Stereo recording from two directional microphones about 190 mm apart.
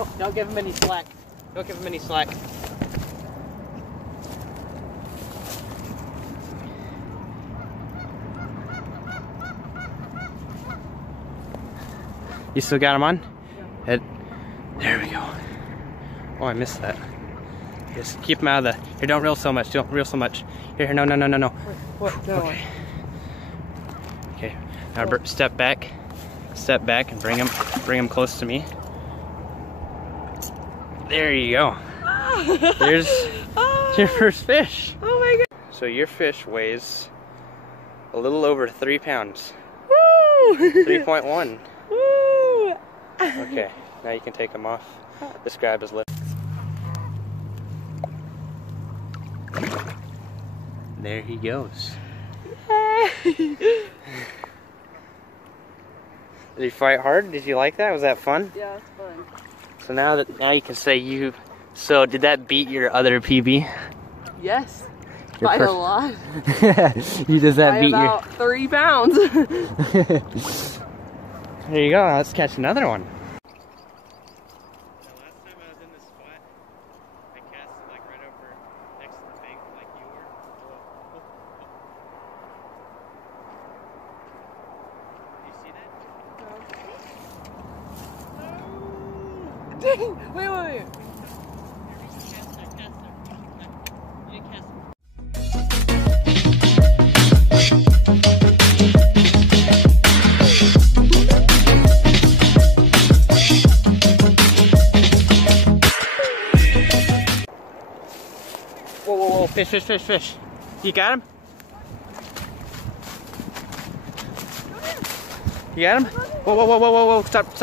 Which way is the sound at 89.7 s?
25° right (ahead or behind).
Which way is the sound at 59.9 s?
20° right (ahead or behind).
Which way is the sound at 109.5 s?
30° left (ahead or behind).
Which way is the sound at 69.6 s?
20° right (ahead or behind).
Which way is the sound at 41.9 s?
40° right (ahead or behind).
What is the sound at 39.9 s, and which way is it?
Owl, 50° right (ahead or behind).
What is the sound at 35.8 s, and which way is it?
Speech, 10° left (ahead or behind).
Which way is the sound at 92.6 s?
40° left (ahead or behind).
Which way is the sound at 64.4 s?
10° left (ahead or behind).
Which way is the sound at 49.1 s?
5° left (ahead or behind).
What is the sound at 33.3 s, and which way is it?
Baby cry, 30° left (ahead or behind).